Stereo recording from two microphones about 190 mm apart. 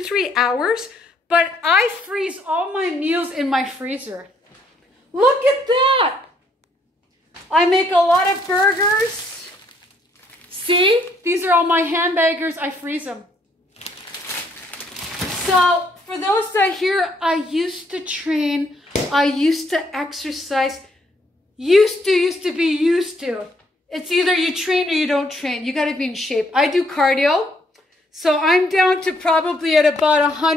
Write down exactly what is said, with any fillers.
three hours, but I freeze all my meals in my freezer. Look at that. I make a lot of burgers. See, these are all my hamburgers. I freeze them. So for those that hear, I used to train, I used to exercise. Used to, used to be used to. It's either you train or you don't train. You got to be in shape. I do cardio. So I'm down to probably at about one hundred.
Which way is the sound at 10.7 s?
25° right (ahead or behind).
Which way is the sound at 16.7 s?
Centre (ahead or behind).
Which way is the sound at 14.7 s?
Centre (ahead or behind).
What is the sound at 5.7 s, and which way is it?
Speech, 25° right (ahead or behind).